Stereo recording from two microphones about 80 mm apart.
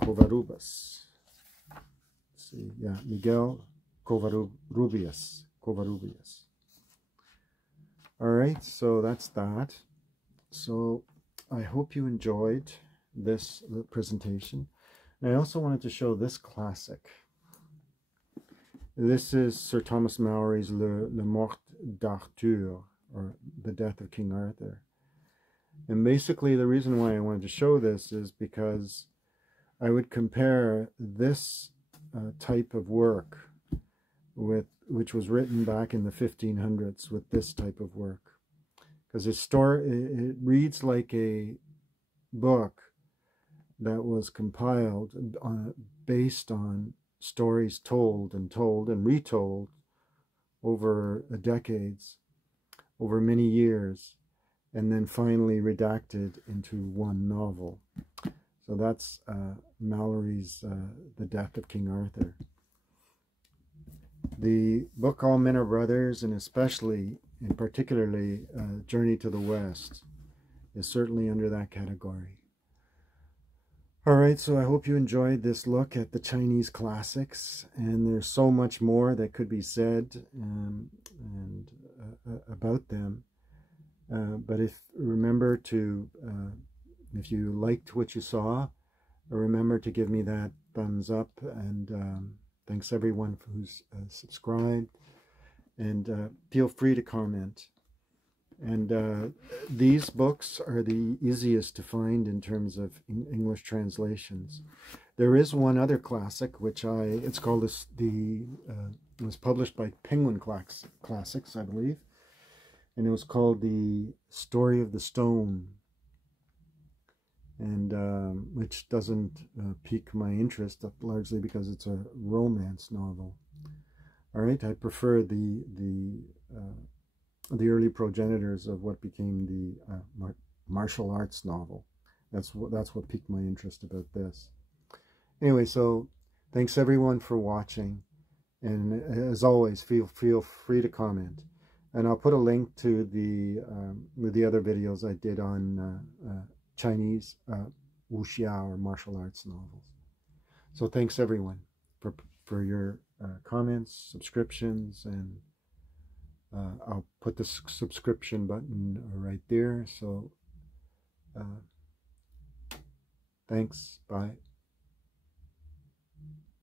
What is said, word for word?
Covarrubias. See, yeah, Miguel Covarrubias. Covarrubias. All right, so that's that. So I hope you enjoyed this presentation. And I also wanted to show this classic. This is Sir Thomas Malory's Le, Le Mort d'Arthur, or The Death of King Arthur. And basically the reason why I wanted to show this is because I would compare this uh, type of work with which was written back in the fifteen hundreds with this type of work, because it, it reads like a book that was compiled on, based on stories told and told and retold over decades, over many years, and then finally redacted into one novel. So that's uh, Malory's uh, The Death of King Arthur. The book All Men Are Brothers, and especially and particularly uh, Journey to the West, is certainly under that category. Alright, so I hope you enjoyed this look at the Chinese classics, and there's so much more that could be said um, and uh, about them. Uh, but if remember to, uh, if you liked what you saw, remember to give me that thumbs up, and um, thanks everyone who's uh, subscribed, and uh, feel free to comment. And uh, these books are the easiest to find in terms of English translations. There is one other classic, which I, it's called this, the, uh, it was published by Penguin Class, Classics, I believe. And it was called The Story of the Stone. And um, which doesn't uh, pique my interest, largely because it's a romance novel. All right, I prefer the, the, uh, the early progenitors of what became the uh, mar martial arts novel. That's what that's what piqued my interest about this. Anyway, so thanks everyone for watching, and as always, feel feel free to comment. And I'll put a link to the um, with the other videos I did on uh, uh, Chinese uh, wuxia or martial arts novels. So thanks everyone for for your uh, comments, subscriptions, and. Uh, I'll put the subscription button right there. So, uh, thanks. Bye.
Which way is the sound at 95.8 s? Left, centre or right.
Centre.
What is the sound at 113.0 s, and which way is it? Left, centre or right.
Speech, right.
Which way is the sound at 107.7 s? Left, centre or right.
Right.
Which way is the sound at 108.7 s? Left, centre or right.
Centre.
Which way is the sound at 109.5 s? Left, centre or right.
Right.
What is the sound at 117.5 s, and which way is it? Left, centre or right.
Speech, right.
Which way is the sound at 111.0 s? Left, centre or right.
Centre.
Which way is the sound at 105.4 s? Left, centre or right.
Centre.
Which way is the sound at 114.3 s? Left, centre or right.
Right.